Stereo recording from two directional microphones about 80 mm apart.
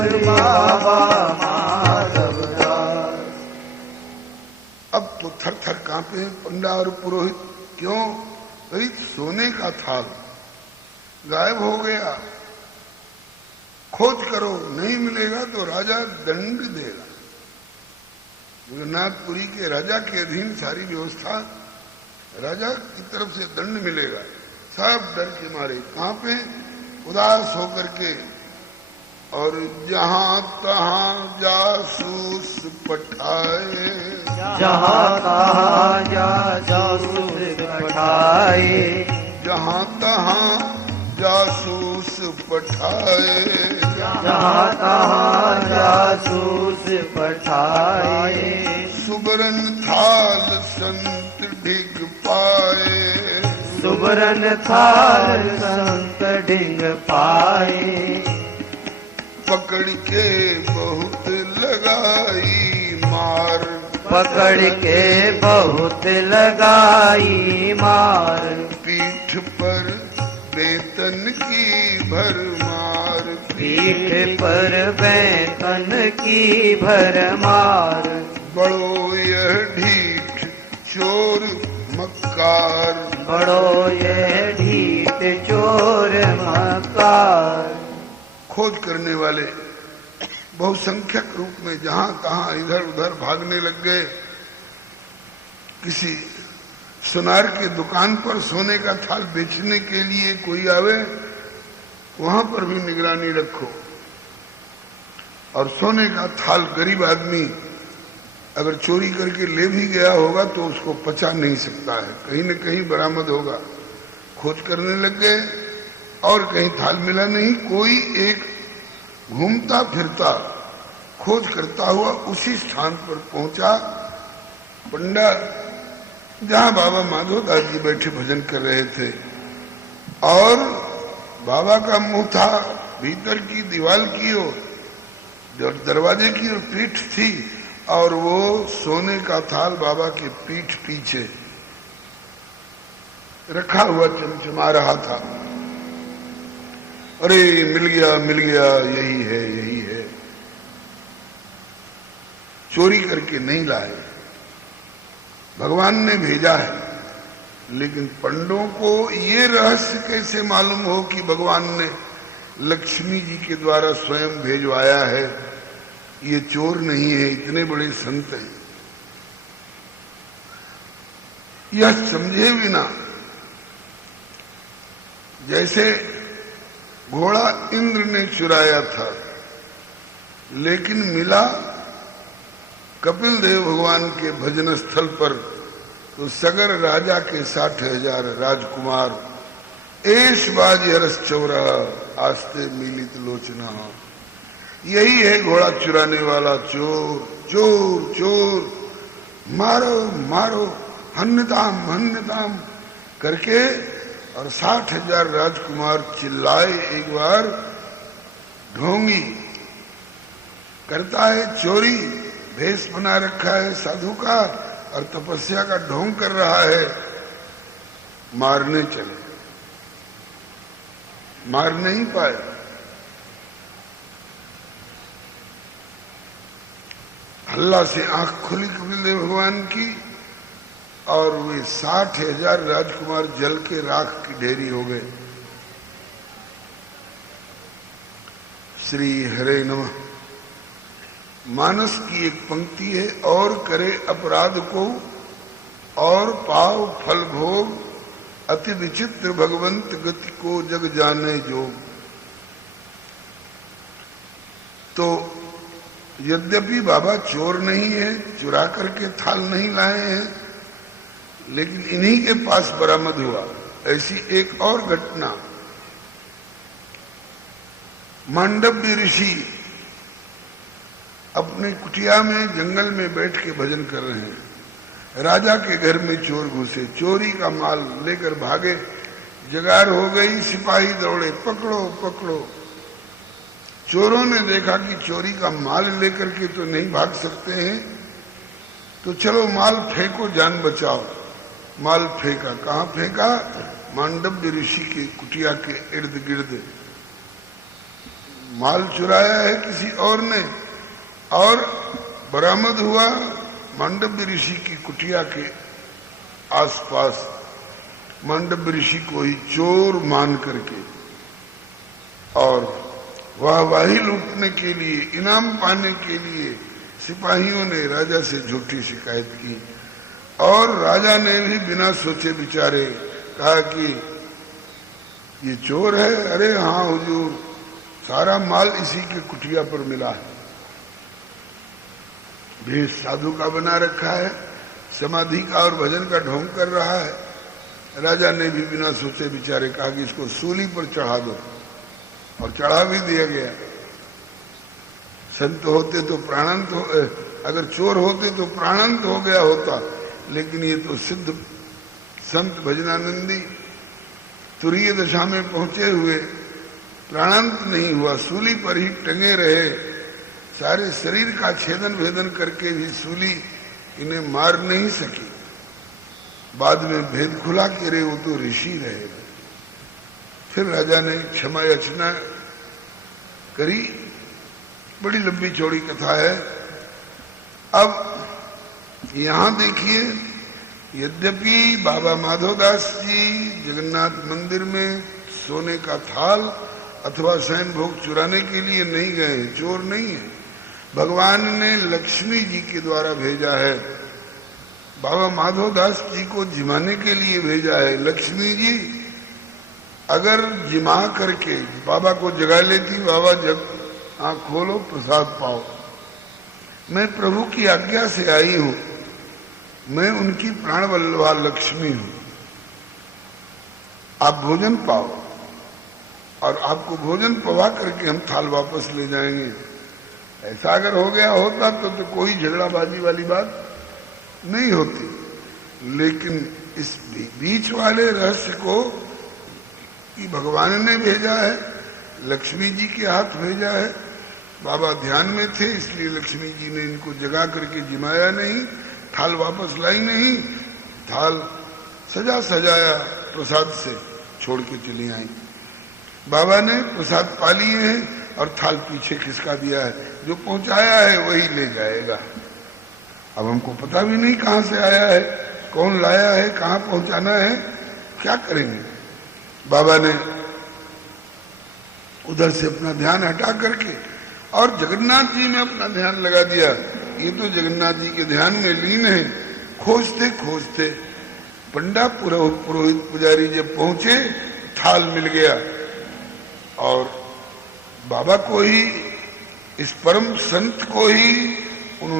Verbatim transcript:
अब तो थर थर कांपे पंडा और पुरोहित। क्यों? भाई सोने का थाल गायब हो गया, खोज करो, नहीं मिलेगा तो राजा दंड देगा। जगन्नाथपुरी के राजा के अधीन सारी व्यवस्था, राजा की तरफ से दंड मिलेगा। सब डर के मारे कांपे, उदास होकर के, और जहां तहां जासूस पठाए, जहां तहां जासूस पठाए, जहां तहां जासूस पठाए, जहां तहां जासूस पठाए, सुबरन थाल संत ढिग पाए, सुबरन थाल संत ढिग पाए, पकड़ के बहुत लगाई मार, पकड़ के बहुत लगाई मार, पीठ पर वेतन की भरमार, पीठ पर वेतन की भरमार, बड़ो यह ढीठ चोर मक्कार, बड़ो यह ढीठ चोर मक्कार। खोज करने वाले बहुसंख्यक रूप में जहां तहां इधर उधर भागने लग गए। किसी सुनार के दुकान पर सोने का थाल बेचने के लिए कोई आवे, वहां पर भी निगरानी रखो। और सोने का थाल गरीब आदमी अगर चोरी करके ले भी गया होगा तो उसको पचा नहीं सकता है, कहीं न कहीं बरामद होगा। खोज करने लग गए और कहीं थाल मिला नहीं। कोई एक घूमता फिरता खोज करता हुआ उसी स्थान पर पहुंचा। पंडा जहां बाबा माधोदास जी बैठे भजन कर रहे थे, और बाबा का मुंह था भीतर की दीवार की ओर, दरवाजे की ओर पीठ थी, और वो सोने का थाल बाबा के पीठ पीछे रखा हुआ चमचमा रहा था। अरे मिल गया मिल गया, यही है यही है। चोरी करके नहीं लाए, भगवान ने भेजा है। लेकिन पंडों को ये रहस्य कैसे मालूम हो कि भगवान ने लक्ष्मी जी के द्वारा स्वयं भेजवाया है? ये चोर नहीं है, इतने बड़े संत हैं। यह समझे बिना जैसे घोड़ा इंद्र ने चुराया था, लेकिन मिला कपिल देव भगवान के भजन स्थल पर, तो सगर राजा के साठ हजार राजकुमार एश बाज हरस चौरा आस्ते मिलित लोचना। यही है घोड़ा चुराने वाला चोर। चोर चोर, मारो मारो, हन्नदाम हन्नदाम करके, और साठ हजार राजकुमार चिल्लाए। एक बार ढोंगी करता है चोरी, भेष बना रखा है साधु का, और तपस्या का ढोंग कर रहा है। मारने चले, मार नहीं पाए। हल्ला से आंख खुली कपिल देव भगवान की, और वे साठ हजार राजकुमार जल के राख की ढेरी हो गए। श्री हरे नमः। मानस की एक पंक्ति है, और करे अपराध को और पाव फल भोग, अति विचित्र भगवंत गति को जग जाने जोग। तो यद्यपि बाबा चोर नहीं है, चुरा करके थाल नहीं लाए हैं, लेकिन इन्हीं के पास बरामद हुआ। ऐसी एक और घटना, मांडव्य ऋषि अपने कुटिया में जंगल में बैठ के भजन कर रहे हैं। राजा के घर में चोर घुसे, चोरी का माल लेकर भागे, जगार हो गई, सिपाही दौड़े, पकड़ो पकड़ो। चोरों ने देखा कि चोरी का माल लेकर के तो नहीं भाग सकते हैं, तो चलो माल फेंको, जान बचाओ। माल फेंका, कहाँ फेंका? मांडव्य ऋषि के कुटिया के इर्द गिर्द। माल चुराया है किसी और ने, और बरामद हुआ मांडव्य ऋषि की कुटिया के आसपास। मांडव्य ऋषि को ही चोर मान करके और वाहवाही लूटने के लिए, इनाम पाने के लिए सिपाहियों ने राजा से झूठी शिकायत की, और राजा ने भी बिना सोचे विचारे कहा कि ये चोर है। अरे हाँ हुजूर, सारा माल इसी के कुटिया पर मिला है। भेष साधु का बना रखा है, समाधि का और भजन का ढोंग कर रहा है। राजा ने भी बिना सोचे विचारे कहा कि इसको सूली पर चढ़ा दो, और चढ़ा भी दिया गया। संत होते तो प्राणांत हो, अगर चोर होते तो प्राणांत हो गया होता, लेकिन ये तो सिद्ध संत भजनानंदी तुरीय दशा में पहुंचे हुए प्राणांत नहीं हुआ, सूली पर ही टंगे रहे। सारे शरीर का छेदन भेदन करके भी सूली इन्हें मार नहीं सकी। बाद में भेद खुला कि रे वो तो ऋषि रहे। फिर राजा ने क्षमा याचना करी। बड़ी लंबी चौड़ी कथा है। अब यहां देखिए, यद्यपि बाबा माधवदास जी जगन्नाथ मंदिर में सोने का थाल अथवा स्वयं भोग चुराने के लिए नहीं गए, चोर नहीं है, भगवान ने लक्ष्मी जी के द्वारा भेजा है। बाबा माधवदास जी को जिमाने के लिए भेजा है। लक्ष्मी जी अगर जिमा करके बाबा को जगा लेती, बाबा जब आँख खोलो प्रसाद पाओ, मैं प्रभु की आज्ञा से आई हूं, मैं उनकी प्राणवल्लभा लक्ष्मी हूं, आप भोजन पाओ, और आपको भोजन पवा करके हम थाल वापस ले जाएंगे। ऐसा अगर हो गया होता तो, तो कोई झगड़ाबाजी वाली बात नहीं होती। लेकिन इस बीच वाले रहस्य को कि भगवान ने भेजा है, लक्ष्मी जी के हाथ भेजा है। बाबा ध्यान में थे, इसलिए लक्ष्मी जी ने इनको जगा करके जिमाया नहीं, थाल वापस लाई नहीं, थाल सजा सजाया प्रसाद से छोड़ के चली आई। बाबा ने प्रसाद पा लिए हैं और थाल पीछे खिसका दिया है, जो पहुंचाया है वही ले जाएगा। अब हमको पता भी नहीं कहां से आया है, कौन लाया है, कहां पहुंचाना है, क्या करेंगे। बाबा ने उधर से अपना ध्यान हटा करके और जगन्नाथ जी में अपना ध्यान लगा दिया। ये तो जगन्नाथ जी के ध्यान में लीन है। खोजते खोजते पंडा पुरोहित पुजारी जब पहुंचे, थाल मिल गया, और बाबा को ही, इस परम संत को ही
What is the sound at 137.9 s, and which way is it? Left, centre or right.
Speech, right.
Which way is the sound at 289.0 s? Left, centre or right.
Right.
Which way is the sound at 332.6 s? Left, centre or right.
Right.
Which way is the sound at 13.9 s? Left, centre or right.
Right.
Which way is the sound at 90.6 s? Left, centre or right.
Right.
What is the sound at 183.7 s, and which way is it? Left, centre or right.
A man's voice, right.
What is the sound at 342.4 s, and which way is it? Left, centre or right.
A man's voice, right.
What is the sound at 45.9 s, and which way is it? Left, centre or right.
Music, right.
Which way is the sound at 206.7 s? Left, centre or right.
Right.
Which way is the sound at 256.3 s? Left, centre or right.
Right.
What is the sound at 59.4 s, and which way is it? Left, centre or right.
Music, right.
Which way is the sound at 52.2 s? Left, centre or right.
Right.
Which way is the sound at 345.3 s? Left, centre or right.
Right.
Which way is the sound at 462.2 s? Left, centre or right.
Right.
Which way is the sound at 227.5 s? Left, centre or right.
Right.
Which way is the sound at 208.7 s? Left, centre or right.
Right.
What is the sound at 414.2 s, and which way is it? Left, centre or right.
A man's voice, right.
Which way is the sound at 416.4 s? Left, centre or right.
Right.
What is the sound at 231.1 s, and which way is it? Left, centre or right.
A man's voice, right.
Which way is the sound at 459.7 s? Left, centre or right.
Right.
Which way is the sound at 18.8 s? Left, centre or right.
Right.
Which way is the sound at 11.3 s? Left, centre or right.
Right.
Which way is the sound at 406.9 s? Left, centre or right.
Right.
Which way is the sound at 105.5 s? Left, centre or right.
Right.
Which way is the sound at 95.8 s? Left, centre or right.
Right.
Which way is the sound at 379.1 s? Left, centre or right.
Right.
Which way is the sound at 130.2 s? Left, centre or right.
Right.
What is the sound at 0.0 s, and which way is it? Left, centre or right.
Music, right.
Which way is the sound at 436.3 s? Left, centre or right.
Right.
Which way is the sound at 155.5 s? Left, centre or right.
Right.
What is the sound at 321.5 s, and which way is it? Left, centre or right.
A man's voice, right.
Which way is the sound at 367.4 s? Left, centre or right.
Right.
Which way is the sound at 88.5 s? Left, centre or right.
Right.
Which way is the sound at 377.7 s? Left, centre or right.
Right.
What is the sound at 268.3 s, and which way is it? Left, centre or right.
A man's voice, right.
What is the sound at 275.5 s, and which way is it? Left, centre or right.
A man's voice, right.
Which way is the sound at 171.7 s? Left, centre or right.
Right.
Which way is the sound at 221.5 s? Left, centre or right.
Right.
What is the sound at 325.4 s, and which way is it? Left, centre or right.
A man's voice, right.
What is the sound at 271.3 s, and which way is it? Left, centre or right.
A man's voice, right.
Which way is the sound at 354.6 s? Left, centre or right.
Right.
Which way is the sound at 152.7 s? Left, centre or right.
Right.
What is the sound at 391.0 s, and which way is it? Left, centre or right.
A man's voice, right.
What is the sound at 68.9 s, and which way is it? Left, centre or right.
Music, right.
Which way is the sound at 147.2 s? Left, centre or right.
Right.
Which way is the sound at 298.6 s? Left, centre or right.
Right.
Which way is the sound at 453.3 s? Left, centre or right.
Right.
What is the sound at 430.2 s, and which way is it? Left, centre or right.
A man's voice, right.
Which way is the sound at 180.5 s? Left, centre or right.
Right.